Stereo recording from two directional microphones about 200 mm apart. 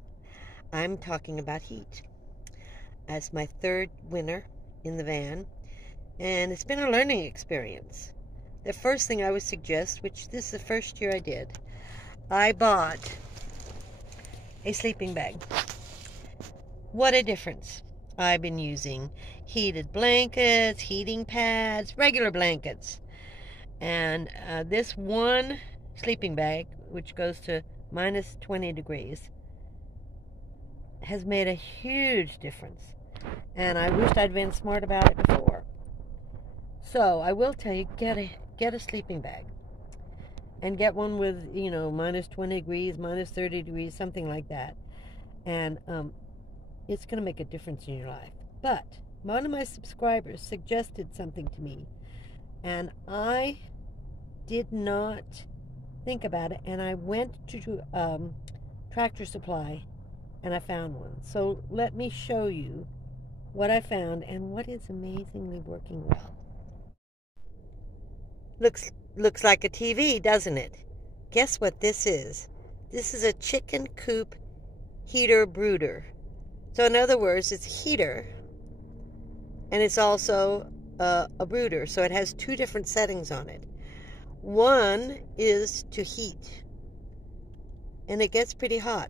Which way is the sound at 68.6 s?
15° left (ahead or behind).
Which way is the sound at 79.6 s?
15° left (ahead or behind).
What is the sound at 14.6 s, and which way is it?
Speech, 5° left (ahead or behind).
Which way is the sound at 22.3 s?
10° left (ahead or behind).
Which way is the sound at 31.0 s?
10° left (ahead or behind).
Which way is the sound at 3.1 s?
10° left (ahead or behind).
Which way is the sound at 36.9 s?
20° left (ahead or behind).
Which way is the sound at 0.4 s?
10° left (ahead or behind).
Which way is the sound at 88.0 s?
15° left (ahead or behind).